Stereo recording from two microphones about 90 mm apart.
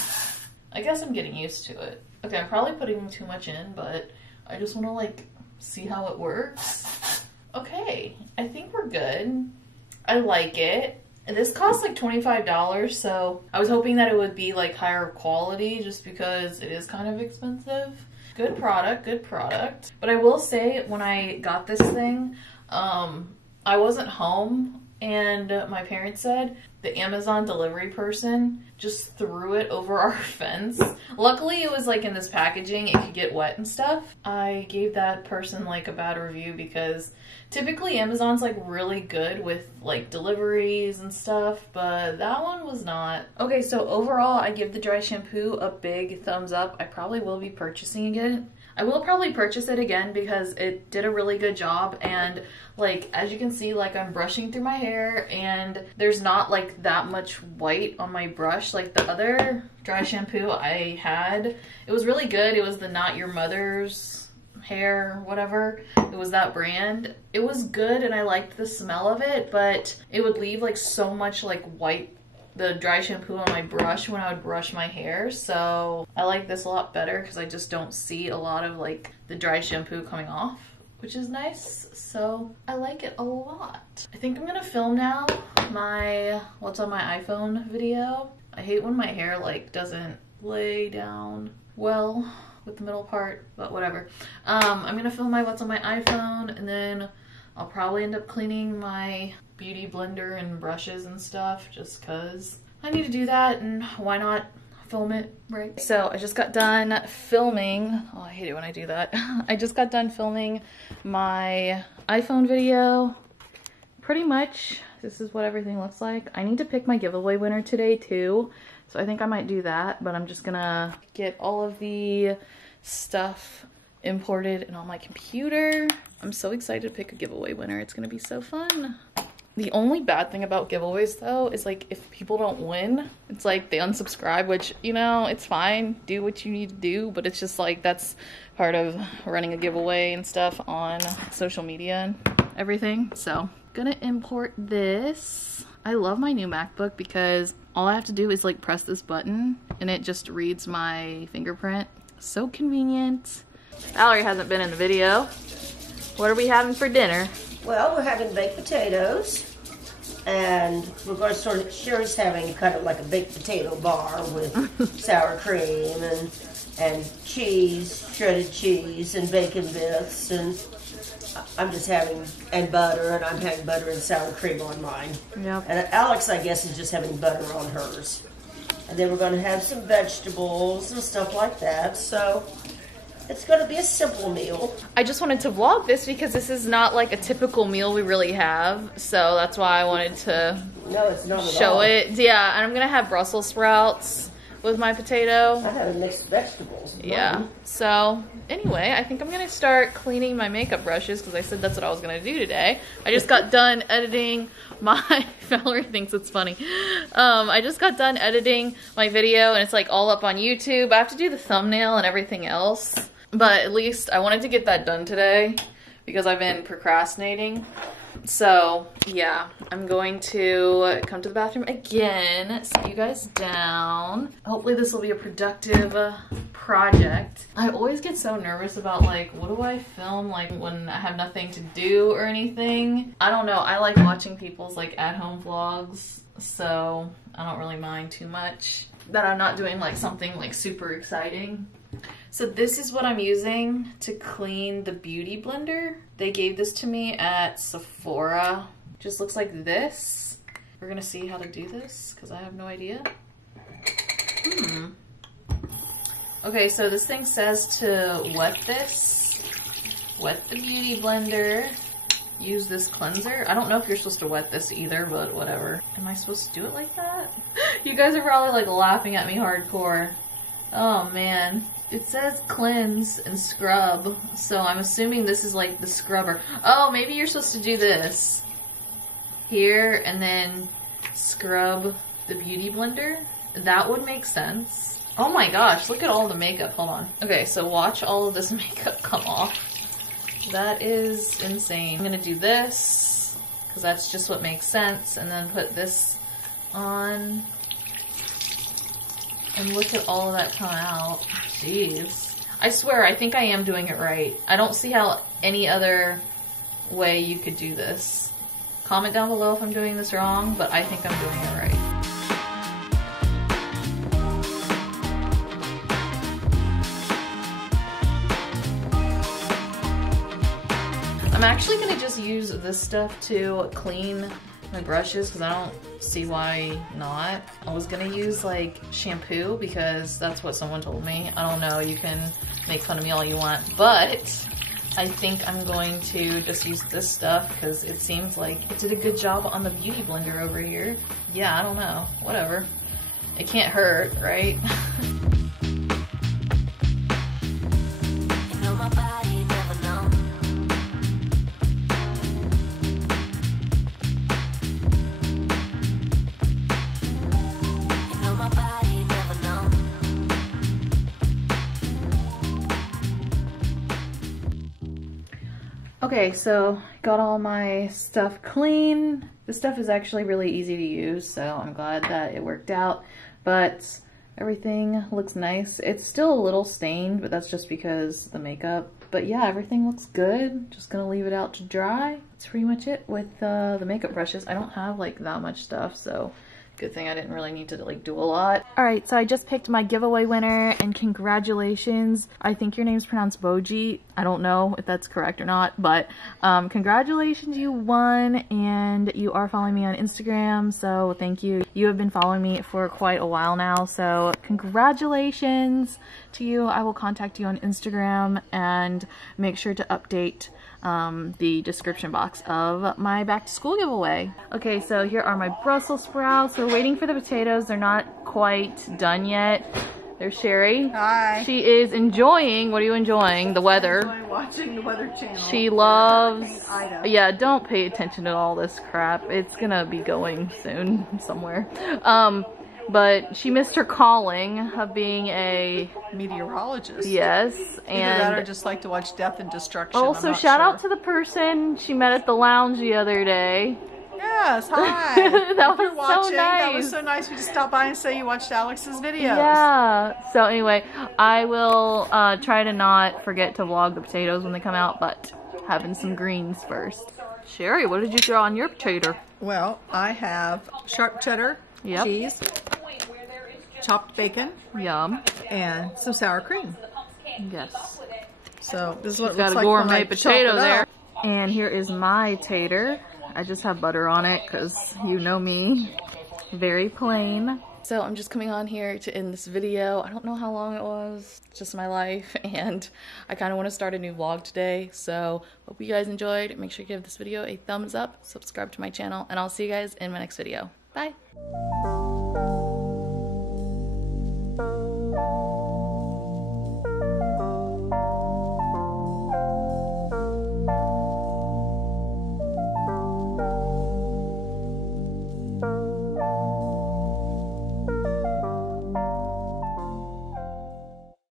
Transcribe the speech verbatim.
I guess I'm getting used to it. Okay, I'm probably putting too much in, but I just want to like see how it works. Okay, I think we're good. I like it. And this cost like twenty-five dollars, so I was hoping that it would be like higher quality just because it is kind of expensive. Good product, good product. But I will say, when I got this thing, um, I wasn't home, and my parents said the Amazon delivery person just threw it over our fence. Luckily, it was like in this packaging, it could get wet and stuff. I gave that person like a bad review because typically Amazon's like really good with like deliveries and stuff, but that one was not. Okay, so overall, I give the dry shampoo a big thumbs up. I probably will be purchasing it. I will probably purchase it again because it did a really good job, and like as you can see, like I'm brushing through my hair and there's not like that much white on my brush like the other dry shampoo I had. It was really good. It was the Not Your Mother's Hair, whatever. It was that brand. It was good and I liked the smell of it, but it would leave like so much like white, the dry shampoo on my brush when I would brush my hair. So I like this a lot better because I just don't see a lot of like the dry shampoo coming off, which is nice. So I like it a lot. I think I'm gonna film now my what's on my iPhone video. I hate when my hair like doesn't lay down well with the middle part, but whatever. Um, I'm gonna film my what's on my iPhone, and then I'll probably end up cleaning my beauty blender and brushes and stuff just cause I need to do that, and why not film it, right? So I just got done filming. Oh, I hate it when I do that. I just got done filming my iPhone video. Pretty much this is what everything looks like. I need to pick my giveaway winner today too, so I think I might do that, but I'm just gonna get all of the stuff imported and on my computer. I'm so excited to pick a giveaway winner. It's gonna be so fun. The only bad thing about giveaways though is like if people don't win, it's like they unsubscribe, which, you know, it's fine, do what you need to do, but it's just like that's part of running a giveaway and stuff on social media and everything. So gonna import this. I love my new MacBook because all I have to do is like press this button and it just reads my fingerprint. So convenient. Valerie hasn't been in the video. What are we having for dinner? Well, we're having baked potatoes, and we're going to sort of, Sherry's having kind of like a baked potato bar with sour cream and and cheese, shredded cheese, and bacon bits, and I'm just having, and butter, and I'm having butter and sour cream on mine. Yep. And Alex, I guess, is just having butter on hers. And then we're going to have some vegetables and stuff like that, so it's going to be a simple meal. I just wanted to vlog this because this is not like a typical meal we really have. So that's why I wanted to no, it's not at show all. it. Yeah, and I'm going to have Brussels sprouts with my potato. I have mixed vegetables. Yeah. Mine. So anyway, I think I'm going to start cleaning my makeup brushes because I said that's what I was going to do today. I just got done editing my, Valerie thinks it's funny. Um, I just got done editing my video and it's like all up on YouTube. I have to do the thumbnail and everything else. But at least I wanted to get that done today because I've been procrastinating. So yeah, I'm going to come to the bathroom again, sit you guys down. Hopefully this will be a productive uh, project. I always get so nervous about like, what do I film like when I have nothing to do or anything? I don't know, I like watching people's like at-home vlogs, so I don't really mind too much that I'm not doing like something like super exciting. So this is what I'm using to clean the beauty blender. They gave this to me at Sephora. Just looks like this. We're gonna see how to do this because I have no idea. Hmm. Okay, so this thing says to wet this. Wet the beauty blender. Use this cleanser. I don't know if you're supposed to wet this either, but whatever. Am I supposed to do it like that? You guys are probably like laughing at me hardcore. Oh man. It says cleanse and scrub, so I'm assuming this is like the scrubber. Oh, maybe you're supposed to do this here and then scrub the beauty blender. That would make sense. Oh my gosh, look at all the makeup. Hold on. Okay, so watch all of this makeup come off. That is insane. I'm gonna do this, because that's just what makes sense, and then put this on. And look at all of that come out. Jeez. I swear, I think I am doing it right. I don't see how any other way you could do this. Comment down below if I'm doing this wrong, but I think I'm doing it right. I'm actually gonna just use this stuff to clean my brushes because I don't see why not. I was gonna use like shampoo because that's what someone told me. I don't know, you can make fun of me all you want, but I think I'm going to just use this stuff because it seems like it did a good job on the beauty blender over here. Yeah, I don't know, whatever. It can't hurt, right? Okay, so got all my stuff clean. This stuff is actually really easy to use, so I'm glad that it worked out. But everything looks nice. It's still a little stained, but that's just because of the makeup. But yeah, everything looks good. Just gonna leave it out to dry. That's pretty much it with uh, the makeup brushes. I don't have like that much stuff, so good thing I didn't really need to like do a lot. Alright, so I just picked my giveaway winner and congratulations. I think your name's pronounced Boji. I don't know if that's correct or not, but um, congratulations, you won, and you are following me on Instagram, so thank you. You have been following me for quite a while now, so congratulations to you. I will contact you on Instagram and make sure to update Um, the description box of my back to school giveaway. Okay, so here are my Brussels sprouts. We're waiting for the potatoes. They're not quite done yet. There's Sherry. Hi. She is enjoying, what are you enjoying? The weather. I'm watching the Weather Channel. She loves, yeah, don't pay attention to all this crap. It's gonna be going soon somewhere. Um, But she missed her calling of being a meteorologist. Yes, and either that or just like to watch death and destruction. Also, shout sure. out to the person she met at the lounge the other day. Yes, hi. That was watching. so nice. That was so nice. We just stopped by and say you watched Alex's videos. Yeah. So anyway, I will uh, try to not forget to vlog the potatoes when they come out, but having some greens first. Sherry, what did you throw on your potato? Well, I have sharp cheddar. Yep. Cheese, chopped bacon, yum, and some sour cream. Yes. So this is what it looks like. Got a gourmet potato there. And here is my tater. I just have butter on it because you know me, very plain. So I'm just coming on here to end this video. I don't know how long it was, it's just my life, and I kind of want to start a new vlog today. So hope you guys enjoyed. Make sure you give this video a thumbs up, subscribe to my channel, and I'll see you guys in my next video. Bye.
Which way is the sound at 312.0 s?
Centre (ahead or behind).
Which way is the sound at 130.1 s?
10° right (ahead or behind).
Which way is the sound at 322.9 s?
15° left (ahead or behind).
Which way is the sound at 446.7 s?
10° left (ahead or behind).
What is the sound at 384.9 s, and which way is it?
A woman's voice, 20° left (ahead or behind).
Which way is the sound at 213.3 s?
Centre (ahead or behind).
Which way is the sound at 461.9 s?
15° right (ahead or behind).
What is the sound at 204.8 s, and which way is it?
A woman's voice, centre (ahead or behind).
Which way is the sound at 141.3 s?
15° left (ahead or behind).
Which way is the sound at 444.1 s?
Centre (ahead or behind).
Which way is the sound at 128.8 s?
20° left (ahead or behind).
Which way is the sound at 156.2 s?
Centre (ahead or behind).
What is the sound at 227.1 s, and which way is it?
Speech, 20° left (ahead or behind).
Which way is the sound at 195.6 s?
55° left (ahead or behind).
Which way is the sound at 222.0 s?
5° right (ahead or behind).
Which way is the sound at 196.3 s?
40° left (ahead or behind).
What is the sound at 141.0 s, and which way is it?
Speech, 25° left (ahead or behind).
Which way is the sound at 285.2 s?
20° left (ahead or behind).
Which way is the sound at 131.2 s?
10° left (ahead or behind).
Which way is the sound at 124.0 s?
10° left (ahead or behind).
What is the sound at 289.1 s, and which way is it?
Water tap, 20° right (ahead or behind).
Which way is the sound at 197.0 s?
10° left (ahead or behind).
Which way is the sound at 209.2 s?
10° left (ahead or behind).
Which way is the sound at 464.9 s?
15° right (ahead or behind).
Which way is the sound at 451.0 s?
5° left (ahead or behind).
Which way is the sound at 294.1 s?
20° left (ahead or behind).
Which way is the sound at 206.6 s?
Centre (ahead or behind).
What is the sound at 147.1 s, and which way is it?
Speech, 20° right (ahead or behind).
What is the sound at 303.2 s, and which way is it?
A woman's voice, 20° left (ahead or behind).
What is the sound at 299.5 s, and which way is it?
Speech, 15° right (ahead or behind).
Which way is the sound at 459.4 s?
15° left (ahead or behind).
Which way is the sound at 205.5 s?
15° right (ahead or behind).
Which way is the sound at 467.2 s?
20° right (ahead or behind).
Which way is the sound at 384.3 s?
15° right (ahead or behind).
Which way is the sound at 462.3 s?
20° right (ahead or behind).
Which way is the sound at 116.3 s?
20° left (ahead or behind).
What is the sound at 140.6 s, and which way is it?
A woman's voice, 5° left (ahead or behind).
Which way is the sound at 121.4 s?
10° left (ahead or behind).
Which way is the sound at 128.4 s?
5° left (ahead or behind).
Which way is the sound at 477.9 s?
Centre (ahead or behind).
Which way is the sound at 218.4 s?
15° left (ahead or behind).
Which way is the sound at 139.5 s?
10° right (ahead or behind).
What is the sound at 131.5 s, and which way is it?
Speech, centre (ahead or behind).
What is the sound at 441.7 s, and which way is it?
Speech, 20° left (ahead or behind).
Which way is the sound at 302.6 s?
20° left (ahead or behind).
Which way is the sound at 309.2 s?
20° right (ahead or behind).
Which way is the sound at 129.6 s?
5° left (ahead or behind).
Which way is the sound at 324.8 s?
25° left (ahead or behind).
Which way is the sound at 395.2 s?
25° left (ahead or behind).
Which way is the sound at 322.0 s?
15° left (ahead or behind).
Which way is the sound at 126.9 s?
15° left (ahead or behind).